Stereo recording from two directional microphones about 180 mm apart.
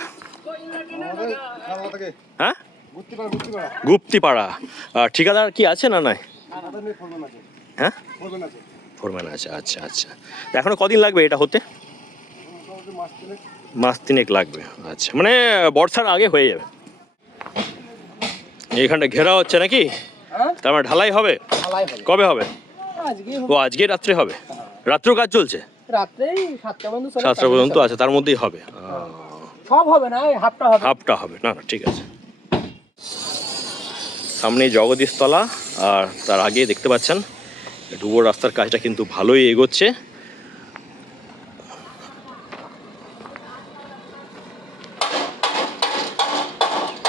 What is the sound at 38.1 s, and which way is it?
Speech, 5° right (ahead or behind).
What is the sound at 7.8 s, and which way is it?
Speech, 15° left (ahead or behind).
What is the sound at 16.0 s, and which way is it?
Speech, 25° left (ahead or behind).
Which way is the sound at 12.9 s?
45° left (ahead or behind).